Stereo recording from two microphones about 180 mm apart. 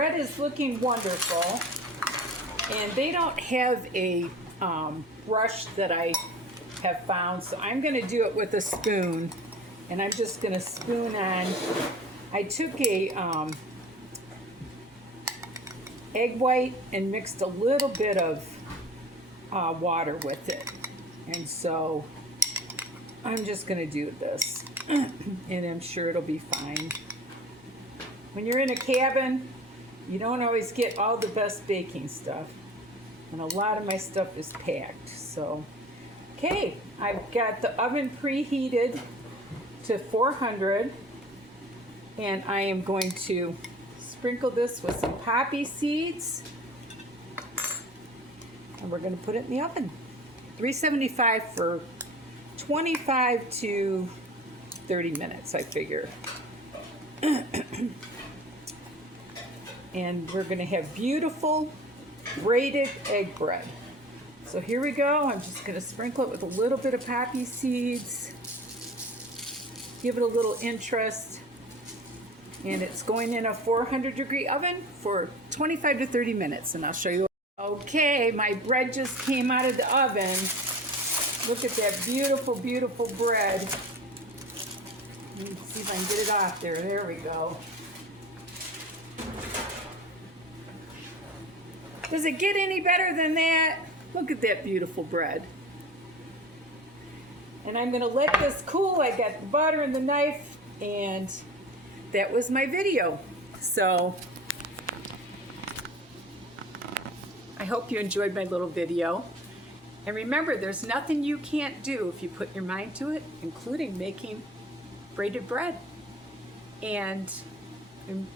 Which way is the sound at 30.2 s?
35° right (ahead or behind).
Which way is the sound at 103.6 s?
65° right (ahead or behind).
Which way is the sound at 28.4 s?
35° right (ahead or behind).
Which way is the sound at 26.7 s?
15° right (ahead or behind).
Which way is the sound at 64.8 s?
45° right (ahead or behind).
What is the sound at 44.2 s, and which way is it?
Chopping, 25° right (ahead or behind).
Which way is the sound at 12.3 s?
40° right (ahead or behind).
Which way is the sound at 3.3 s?
45° right (ahead or behind).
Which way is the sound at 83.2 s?
55° right (ahead or behind).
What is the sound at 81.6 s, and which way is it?
Speech, 50° right (ahead or behind).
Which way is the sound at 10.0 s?
35° right (ahead or behind).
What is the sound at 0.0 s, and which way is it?
A woman's voice, 35° right (ahead or behind).